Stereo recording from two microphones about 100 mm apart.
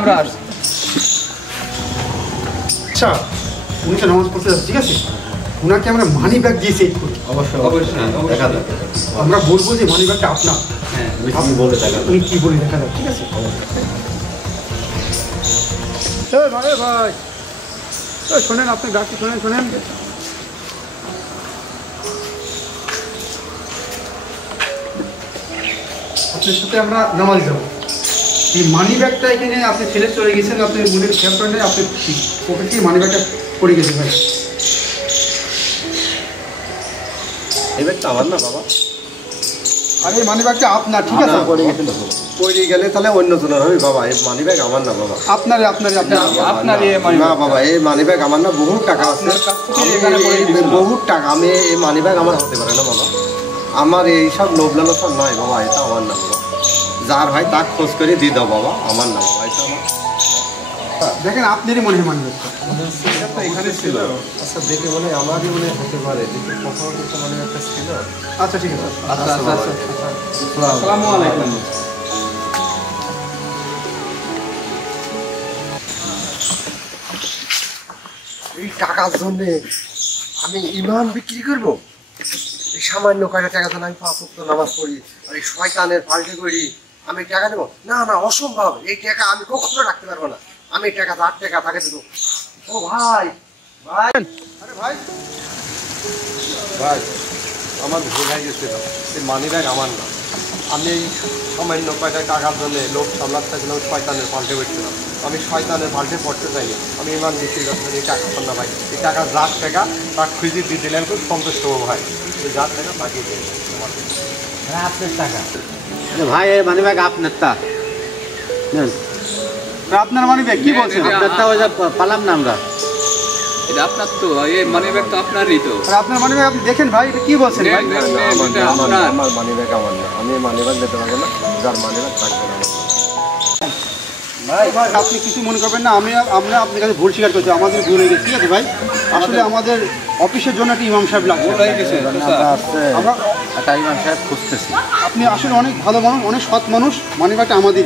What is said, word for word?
আচ্ছা উনি তো নামাজ পড়তে যাচ্ছে ঠিক আছে ওনাকে আমরা মানি ব্যাগ দিয়ে সেট করি অবশ্যই অবশ্যই দেখা যাবে আমরা বলবো যে মানি ব্যাগটা আপনার হ্যাঁ আপনি বলে দেখা উনি কি বলে দেখা যাবে ঠিক আছে এই ভাই ভাই এই শুনেন আপনি গাড়ি শুনেন শুনেন আপনার সাথে আমরা নামাজ যাবো এই মানি ব্যাগটা এখানে আপনি ফেলে চলে গেছেন আপনি মনের খেয়াল করেন নাই আপনি পকেটে মানি ব্যাগটা পড়ে গেছে ভাই এই ব্যাগটা আমার না বাবা আরে মানি ব্যাগটা আপনার ঠিক আছে পড়ে গেছে পড়ে গেলে তাহলে অন্য জনের হবে বাবা এই মানি ব্যাগ আমার না বাবা আপনারই আপনারই আপনার এই মানি না বাবা এই মানি ব্যাগ আমার না বহু টাকা আছে এখানে বহু টাকা আমি এই মানি ব্যাগ আমার হতে পারে না বাবা আমার এই সব লোভ লালসা নয় বাবা এটা আমার না বাবা যার ভাই তাক খোঁজ করে দিয়ে দাও বাবা আমার না বাবা এটা আমার দেখেন আপনারই মনে হয় মানি ব্যাগটা এখানে ছিল আচ্ছা দেখে বলে আমারই মনে হতে পারে দেখে কখনো কিছু মানি ব্যাগটা ছিল আচ্ছা ঠিক আছে আচ্ছা আচ্ছা আসসালামু আলাইকুম এই টাকার জন্য আমি ইমান বিক্রি করব এই সামান্য কয়টা টাকা দিয়ে আমি পাঁচ ওয়াক্ত নামাজ পড়ি আর এই শয়তানের পাল্টে করি আমি টাকা দেবো না না অসম্ভব এই টাকা আমি কখনো রাখতে পারবো না আমি টাকা আট টাকা তাকে দেবো ও ভাই ভাই আরে ভাই ভাই আমার ভুল হয়ে গেছিল এই মানি ব্যাগ আমার না আমি এই সামান্য কয়টা টাকার জন্য লোক সামলাতে ছিলাম শয়তানের পাল্টে পড়ছিলাম আমি শয়তানের পাল্টে পড়তে চাইনি আমি ইমান বিক্রি করতে এই টাকা না ভাই এই টাকা যার টাকা তার খুঁজে দিয়ে দিলেন খুব সন্তুষ্ট হবো ভাই এই যার টাকা বাকি দিয়ে হ্যাঁ আপনার টাকা ভাই এই মানি ব্যাগ আপনার তা আপনার মানি ব্যাগ কি বলছেন আপনার তা ওই পালাম না আমরা এটা আপনার তো এই মানি ব্যাগ তো আপনারই তো আর আপনার মানি ব্যাগ আপনি দেখেন ভাই এটা কি বলছেন ভাই আপনার আমার মানি ব্যাগ আমার না আমি মানি ব্যাগ দিতে পারবো না যার মানি ব্যাগ থাকবে না ভাই ভাই আপনি কিছু মনে করবেন না আমি আমরা আপনার কাছে ভুল স্বীকার করছি আমাদের ভুল হয়ে গেছে ঠিক আছে ভাই আসলে আমাদের অফিসের জন্য একটা ইমাম সাহেব লাগবে হয়ে গেছে আমরা একটা ইমাম সাহেব খুঁজতেছি আপনি আসলে অনেক ভালো মানুষ অনেক সৎ মানুষ মানি ব্যাগটা আমাদের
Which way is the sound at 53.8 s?
Centre (ahead or behind).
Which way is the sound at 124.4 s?
5° left (ahead or behind).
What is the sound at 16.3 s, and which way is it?
Speech, 45° right (ahead or behind).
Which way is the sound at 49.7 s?
5° left (ahead or behind).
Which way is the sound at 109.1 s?
5° right (ahead or behind).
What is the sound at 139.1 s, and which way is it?
Speech, centre (ahead or behind).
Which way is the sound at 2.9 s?
Centre (ahead or behind).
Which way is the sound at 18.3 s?
40° right (ahead or behind).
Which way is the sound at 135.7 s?
Centre (ahead or behind).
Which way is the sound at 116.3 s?
Centre (ahead or behind).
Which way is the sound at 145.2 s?
Centre (ahead or behind).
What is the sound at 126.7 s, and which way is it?
Speech, 5° right (ahead or behind).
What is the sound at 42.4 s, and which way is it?
Speech, 5° right (ahead or behind).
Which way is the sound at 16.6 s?
30° right (ahead or behind).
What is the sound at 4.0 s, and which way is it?
Speech, centre (ahead or behind).